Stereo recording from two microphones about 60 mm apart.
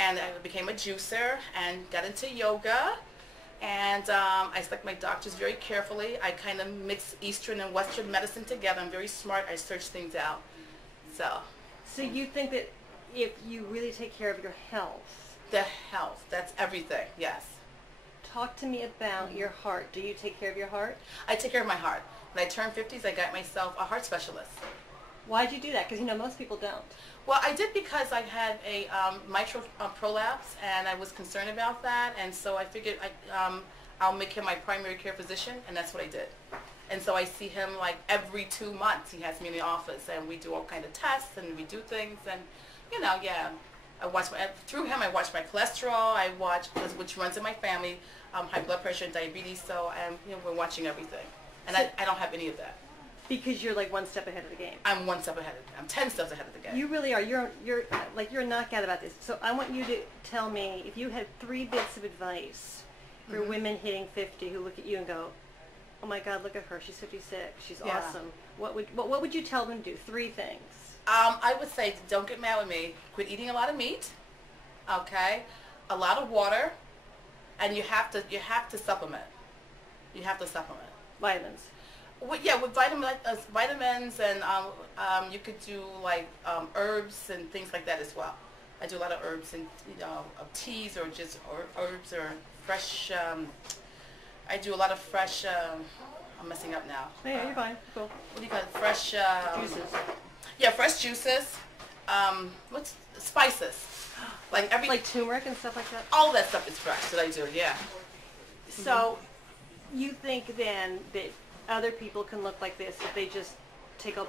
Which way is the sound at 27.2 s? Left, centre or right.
Centre.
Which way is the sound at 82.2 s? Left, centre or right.
Centre.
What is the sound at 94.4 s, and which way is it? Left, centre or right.
Speech, centre.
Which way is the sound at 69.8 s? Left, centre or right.
Left.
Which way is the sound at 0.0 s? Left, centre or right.
Centre.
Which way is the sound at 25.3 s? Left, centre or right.
Left.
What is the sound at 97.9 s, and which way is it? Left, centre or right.
Speech, centre.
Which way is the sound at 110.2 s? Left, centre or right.
Centre.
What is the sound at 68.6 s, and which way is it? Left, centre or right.
Speech, centre.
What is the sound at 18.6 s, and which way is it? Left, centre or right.
A woman's voice, left.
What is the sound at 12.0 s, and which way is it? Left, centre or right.
A woman's voice, left.